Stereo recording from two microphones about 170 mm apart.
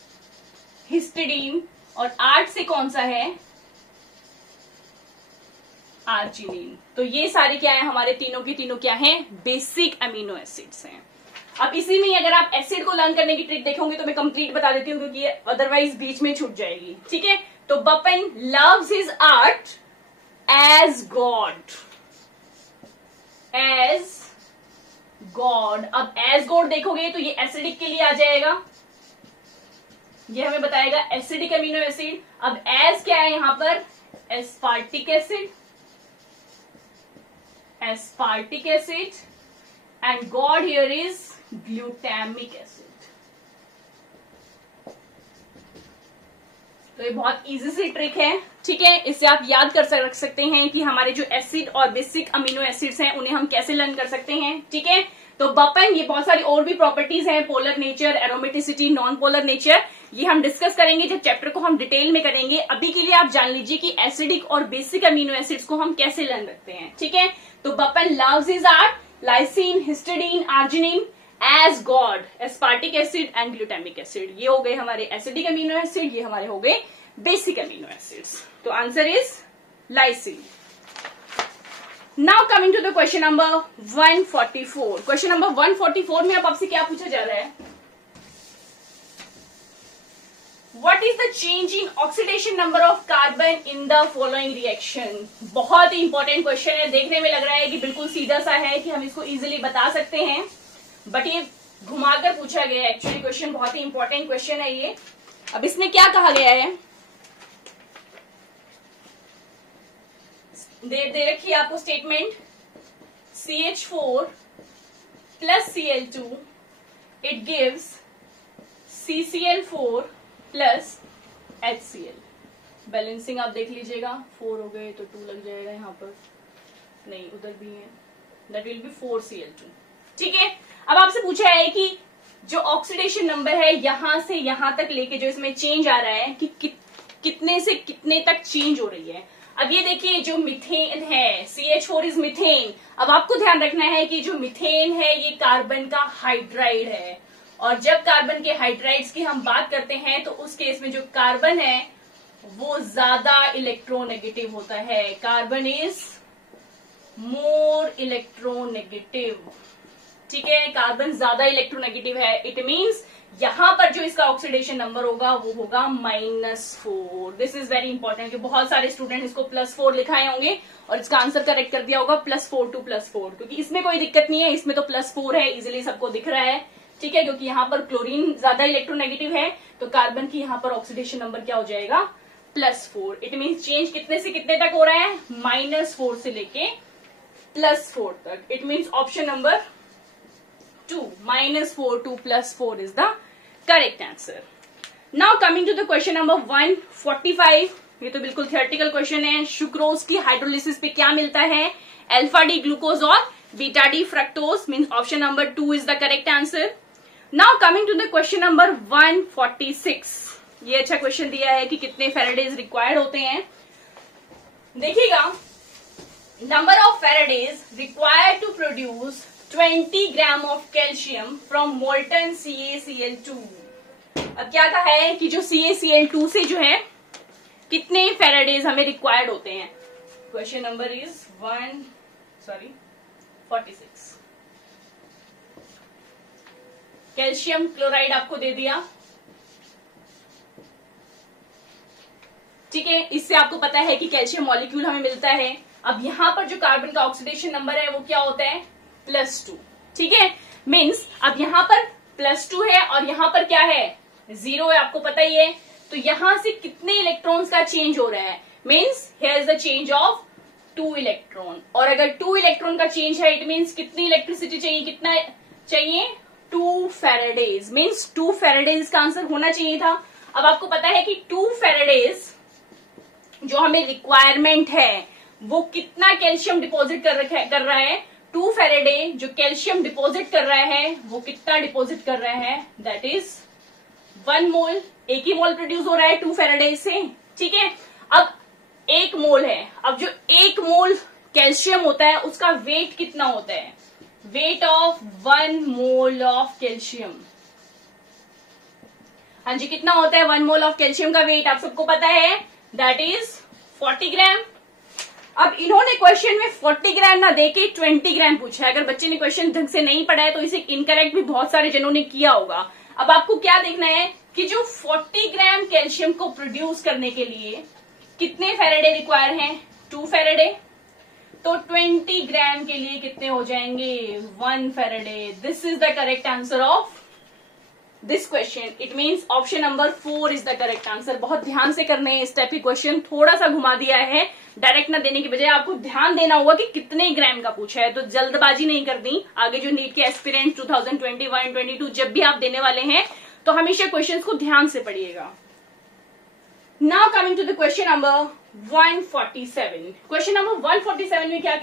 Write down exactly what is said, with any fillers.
Histidine, और आठ से कौन सा है, आर्जिनिन। तो ये सारे क्या है, हमारे तीनों की तीनों क्या हैं, बेसिक अमीनो एसिड्स हैं। अब इसी में अगर आप एसिड को लर्न करने की ट्रिक देखोगे तो मैं कंप्लीट बता देती हूँ, क्योंकि ये अदरवाइज बीच में छूट जाएगी। ठीक है, तो बपेन loves his art as God, as God. अब एज गॉड देखोगे तो ये एसिडिक के लिए आ जाएगा, ये हमें बताएगा एसिडिक अमीनो एसिड। अब एज क्या है यहां पर, aspartic acid, aspartic acid, and God here is glutamic acid. तो ये बहुत इजी सी ट्रिक है। ठीक है, इससे आप याद कर रख सकते हैं कि हमारे जो एसिड और बेसिक अमीनो एसिड्स हैं उन्हें हम कैसे लर्न कर सकते हैं। ठीक है, तो बपेन, ये बहुत सारी और भी प्रॉपर्टीज हैं, polar nature, aromaticity, non polar nature, ये हम डिस्कस करेंगे जब चैप्टर को हम डिटेल में करेंगे। अभी के लिए आप जान लीजिए कि एसिडिक और बेसिक अमीनो एसिड्स को हम कैसे लर्न करते हैं। ठीक है, तो बपेन loves his art, lysine, histidine, arginine as God, aspartic acid and glutamic acid. ये हो गए हमारे एसिडिक अमीनो एसिड, ये हमारे हो गए बेसिक अमीनो एसिड्स। तो answer is lysine. Now coming to the question number one forty four. Question number one forty four में अब आपसे क्या पूछा जा रहा है, what is the change in oxidation number of carbon in the following reaction. बहुत ही इंपॉर्टेंट क्वेश्चन है, देखने में लग रहा है कि बिल्कुल सीधा सा है कि हम इसको इजिली बता सकते हैं, बट ये घुमाकर पूछा गया है। एक्चुअली क्वेश्चन बहुत ही इंपॉर्टेंट क्वेश्चन है ये। अब इसमें क्या कहा गया है, दे, दे रखिए आपको statement, C H four plus C L two it gives C C L four plus H C L. Balancing आप देख लीजिएगा, फोर हो गए तो टू लग जाएगा यहाँ पर, नहीं उधर भी है, that will be four C L two. ठीक है, अब आपसे पूछा है कि जो ऑक्सीडेशन नंबर है यहां से यहां तक लेके जो इसमें चेंज आ रहा है कि कि, कितने से कितने तक चेंज हो रही है। अब ये देखिए जो मिथेन है, C H four is methane. अब आपको ध्यान रखना है कि जो मिथेन है ये कार्बन का हाइड्राइड है, और जब कार्बन के हाइड्राइड्स की हम बात करते हैं तो उस केस में जो कार्बन है वो ज्यादा इलेक्ट्रोनेगेटिव होता है। Carbon is more electronegative. ठीक है, कार्बन ज्यादा इलेक्ट्रोनेगेटिव है। इट मींस यहां पर जो इसका ऑक्सीडेशन नंबर होगा वो होगा minus four. This is very important, बहुत सारे स्टूडेंट इसको प्लस फोर लिखाए होंगे और इसका आंसर करेक्ट कर दिया होगा plus four two plus four, क्योंकि इसमें कोई दिक्कत नहीं है, इसमें तो प्लस फोर है, इजिली सबको दिख रहा है। ठीक है, क्योंकि यहाँ पर क्लोरीन ज्यादा इलेक्ट्रोनेगेटिव है तो कार्बन की यहाँ पर ऑक्सीडेशन नंबर क्या हो जाएगा, plus four. It means change कितने से कितने तक हो रहा है, माइनस फोर से लेके प्लस फोर तक। It means option number two. Minus four, two plus four is the correct answer. Now coming to the question number one forty-five. ये तो बिल्कुल थियोरेटिकल क्वेश्चन है. सुक्रोज की हाइड्रोलिसिस पे क्या मिलता है? अल्फा डी ग्लूकोज और beta D fructose. Means option number two is the correct answer. Now coming to the question number one forty-six. ये अच्छा क्वेश्चन दिया है कि कितने फेराडेज रिक्वायर्ड होते हैं. देखिएगा, number of Faraday's required to produce twenty gram of calcium from molten C A C L two. अब क्या कहा है कि जो सी ए सी एल टू से जो है कितने फेराडेज हमें रिक्वायर्ड होते हैं. Question number is one sorry forty-six. Calcium chloride आपको दे दिया, ठीक है. इससे आपको पता है कि कैल्शियम मॉलिक्यूल हमें मिलता है. अब यहां पर जो कार्बन का ऑक्सीडेशन नंबर है वो क्या होता है? Plus two. ठीक है, मीन्स अब यहां पर प्लस टू है और यहां पर क्या है? जीरो है, आपको पता ही है. तो यहां से कितने इलेक्ट्रॉन्स का चेंज हो रहा है? Means here is the change of two electron. और अगर टू इलेक्ट्रॉन का चेंज है, इट मीन्स कितनी इलेक्ट्रिसिटी चाहिए? कितना चाहिए? To Faraday's. Means to Faraday's का आंसर होना चाहिए था. अब आपको पता है कि टू फेराडेज जो हमें रिक्वायरमेंट है वो कितना कैल्शियम डिपॉजिट कर रखा है कर रहा है? टू फेराडे जो कैल्शियम डिपॉजिट कर रहा है वो कितना डिपॉजिट कर रहा है? That is one mole. एक ही मोल प्रोड्यूस हो रहा है टू फेराडे से, ठीक है. अब एक मोल है. अब जो एक मोल कैल्शियम होता है उसका वेट कितना होता है? Weight of one mole of calcium. हाँ जी, कितना होता है वन मोल ऑफ कैल्शियम का वेट? आप सबको पता है, दैट इज forty ग्राम. अब इन्होंने क्वेश्चन में forty ग्राम ना देके twenty ग्राम पूछा है. अगर बच्चे ने क्वेश्चन ढंग से नहीं पढ़ा है तो इसे इनकरेक्ट भी बहुत सारे जनों ने किया होगा. अब आपको क्या देखना है कि जो forty ग्राम कैल्शियम को प्रोड्यूस करने के लिए कितने फेराडे रिक्वायर हैं? Two Faraday. तो twenty ग्राम के लिए कितने हो जाएंगे? One Faraday. This is the correct answer of this question. It means option number four is the correct answer. बहुत ध्यान से करने हैं इस टाइप की क्वेश्चन. थोड़ा सा घुमा दिया है, डायरेक्ट ना देने की बजाय आपको ध्यान देना होगा कि कितने ग्राम का पूछा है. तो जल्दबाजी नहीं करनी. आगे जो नीट के aspirant two thousand twenty one twenty two जब भी आप देने वाले हैं तो हमेशा क्वेश्चंस को ध्यान से पढ़िएगा. Now coming to the question number one forty-seven. Question number one forty-seven में क्या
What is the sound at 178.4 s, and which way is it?
A woman's voice, 15° left (ahead or behind).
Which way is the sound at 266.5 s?
20° left (ahead or behind).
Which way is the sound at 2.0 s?
Centre (ahead or behind).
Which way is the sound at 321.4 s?
10° left (ahead or behind).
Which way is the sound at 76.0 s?
20° left (ahead or behind).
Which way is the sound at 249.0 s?
20° left (ahead or behind).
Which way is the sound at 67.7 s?
10° left (ahead or behind).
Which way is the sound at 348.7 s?
10° left (ahead or behind).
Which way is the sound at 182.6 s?
25° left (ahead or behind).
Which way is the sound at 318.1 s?
10° left (ahead or behind).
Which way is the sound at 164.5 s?
10° left (ahead or behind).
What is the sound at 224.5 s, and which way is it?
A woman's voice, 20° left (ahead or behind).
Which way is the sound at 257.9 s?
15° left (ahead or behind).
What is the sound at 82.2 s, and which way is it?
A woman's voice, 15° left (ahead or behind).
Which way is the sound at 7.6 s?
20° left (ahead or behind).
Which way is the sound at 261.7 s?
15° left (ahead or behind).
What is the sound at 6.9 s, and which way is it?
A woman's voice, 10° left (ahead or behind).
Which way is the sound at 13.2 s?
20° left (ahead or behind).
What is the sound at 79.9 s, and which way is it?
A woman's voice, 15° left (ahead or behind).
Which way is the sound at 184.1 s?
10° left (ahead or behind).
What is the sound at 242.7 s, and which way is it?
A woman's voice, 15° left (ahead or behind).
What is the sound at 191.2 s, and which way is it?
A woman's voice, 25° left (ahead or behind).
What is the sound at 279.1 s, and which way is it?
A woman's voice, 10° left (ahead or behind).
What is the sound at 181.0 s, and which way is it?
A woman's voice, 10° left (ahead or behind).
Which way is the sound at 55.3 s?
15° left (ahead or behind).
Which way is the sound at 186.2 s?
10° left (ahead or behind).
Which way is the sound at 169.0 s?
15° left (ahead or behind).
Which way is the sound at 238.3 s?
10° left (ahead or behind).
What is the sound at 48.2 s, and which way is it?
A woman's voice, 10° left (ahead or behind).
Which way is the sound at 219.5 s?
5° left (ahead or behind).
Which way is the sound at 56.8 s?
10° left (ahead or behind).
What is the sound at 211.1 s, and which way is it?
A woman's voice, 10° left (ahead or behind).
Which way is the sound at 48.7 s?
25° left (ahead or behind).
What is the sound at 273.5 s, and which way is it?
A woman's voice, 15° left (ahead or behind).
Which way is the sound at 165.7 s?
15° left (ahead or behind).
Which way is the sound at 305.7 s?
15° left (ahead or behind).